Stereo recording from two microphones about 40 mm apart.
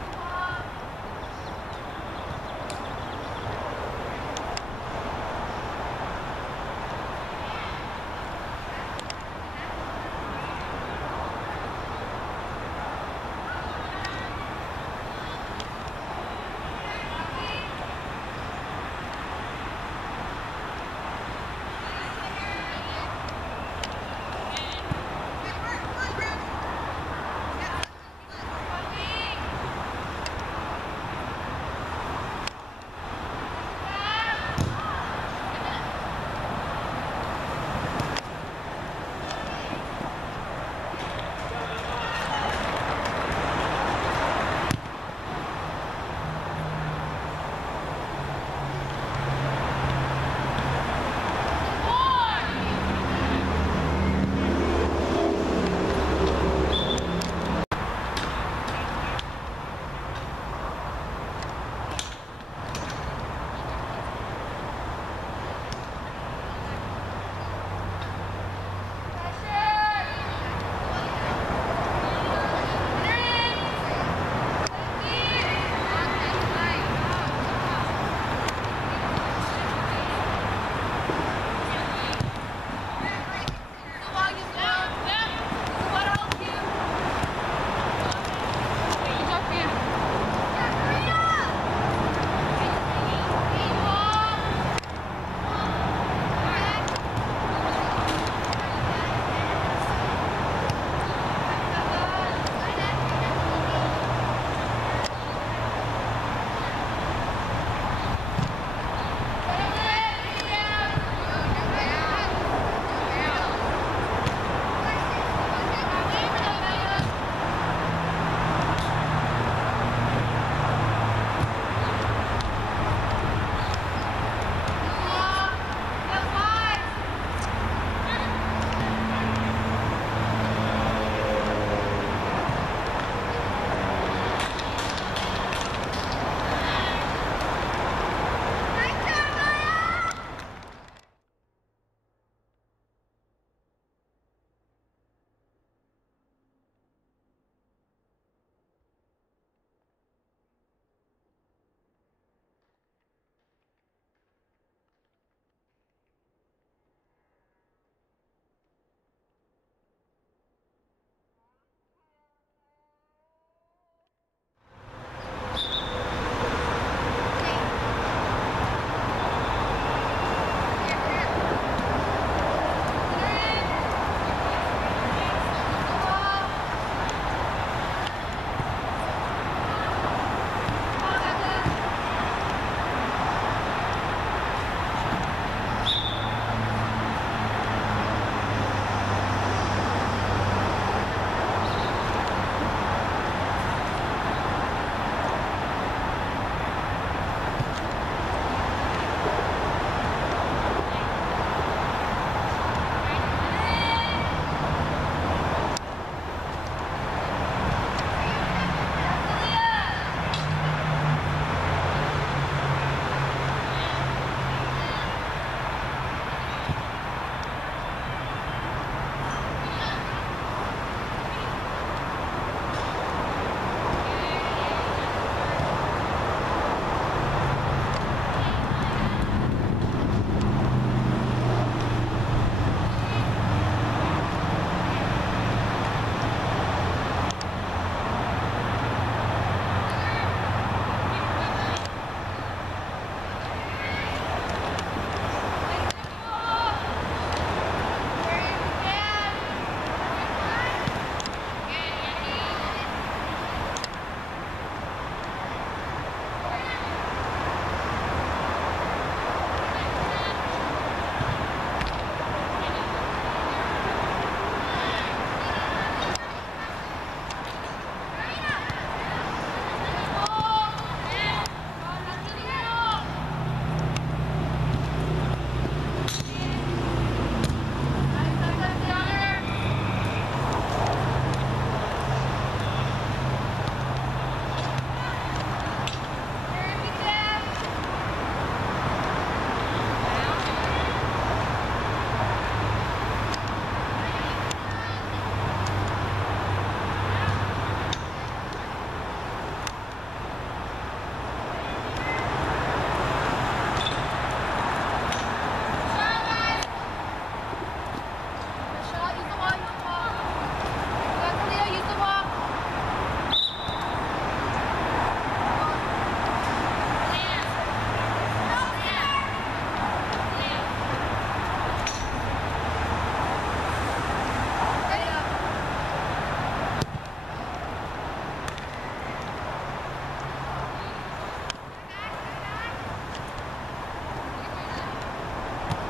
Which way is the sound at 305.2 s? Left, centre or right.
Centre.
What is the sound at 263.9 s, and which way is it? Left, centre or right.
Vehicle, centre.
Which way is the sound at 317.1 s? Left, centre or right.
Centre.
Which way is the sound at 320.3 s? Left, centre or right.
Left.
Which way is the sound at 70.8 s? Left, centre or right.
Centre.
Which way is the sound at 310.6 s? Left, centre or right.
Centre.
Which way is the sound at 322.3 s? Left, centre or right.
Centre.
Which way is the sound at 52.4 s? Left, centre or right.
Centre.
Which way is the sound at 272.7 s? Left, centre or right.
Right.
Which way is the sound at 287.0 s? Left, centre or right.
Right.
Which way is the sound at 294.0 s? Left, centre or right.
Centre.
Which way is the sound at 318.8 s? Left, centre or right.
Left.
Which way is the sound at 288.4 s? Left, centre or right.
Centre.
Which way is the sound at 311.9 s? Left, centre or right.
Centre.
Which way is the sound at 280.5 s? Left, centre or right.
Centre.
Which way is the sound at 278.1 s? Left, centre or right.
Centre.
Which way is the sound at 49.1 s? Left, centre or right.
Centre.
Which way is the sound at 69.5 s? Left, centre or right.
Right.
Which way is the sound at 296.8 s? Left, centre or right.
Centre.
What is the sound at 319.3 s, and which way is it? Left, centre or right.
Vehicle, centre.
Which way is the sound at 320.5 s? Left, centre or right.
Centre.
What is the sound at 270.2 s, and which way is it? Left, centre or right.
Run, right.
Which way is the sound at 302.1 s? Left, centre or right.
Centre.